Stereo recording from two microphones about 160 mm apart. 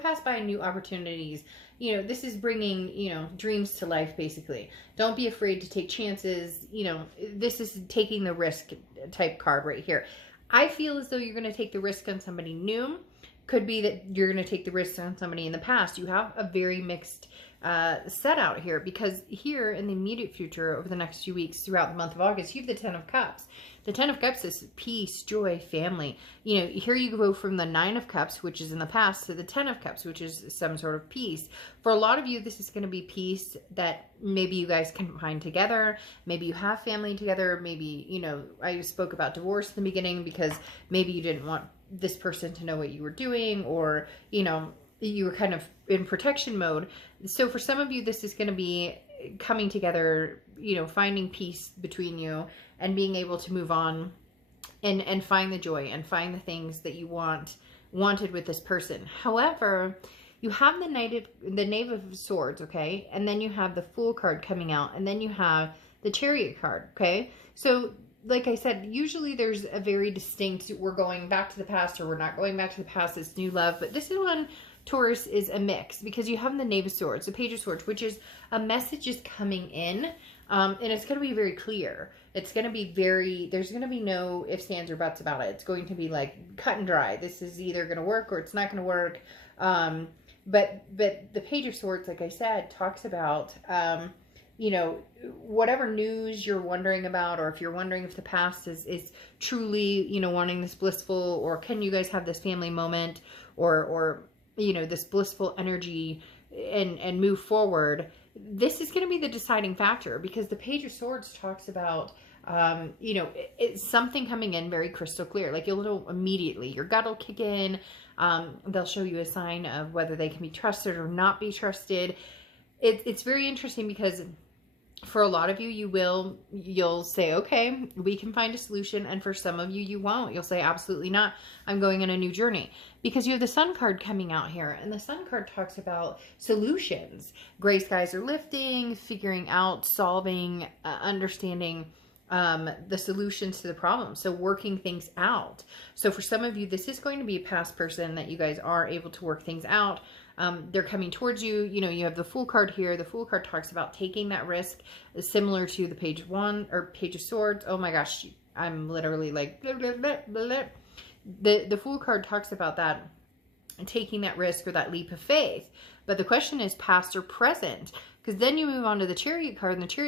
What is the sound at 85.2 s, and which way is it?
A woman's voice, 25° left (ahead or behind).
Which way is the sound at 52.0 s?
25° left (ahead or behind).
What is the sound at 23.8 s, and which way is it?
A woman's voice, 35° left (ahead or behind).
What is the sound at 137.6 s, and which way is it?
Speech, 25° left (ahead or behind).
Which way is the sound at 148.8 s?
30° left (ahead or behind).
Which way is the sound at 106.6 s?
35° left (ahead or behind).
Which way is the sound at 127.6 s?
45° left (ahead or behind).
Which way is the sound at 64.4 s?
45° left (ahead or behind).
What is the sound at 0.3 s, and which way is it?
A woman's voice, 30° left (ahead or behind).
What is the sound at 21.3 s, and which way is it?
Speech, 40° left (ahead or behind).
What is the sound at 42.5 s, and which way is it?
Speech, 30° left (ahead or behind).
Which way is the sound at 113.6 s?
30° left (ahead or behind).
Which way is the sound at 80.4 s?
30° left (ahead or behind).